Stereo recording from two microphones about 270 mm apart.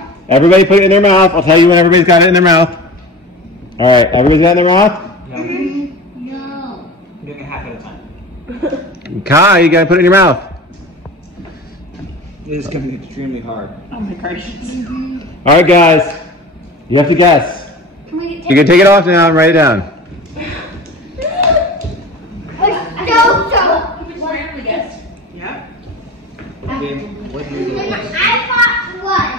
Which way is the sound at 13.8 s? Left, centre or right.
Right.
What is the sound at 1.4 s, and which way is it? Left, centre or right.
A man's voice, centre.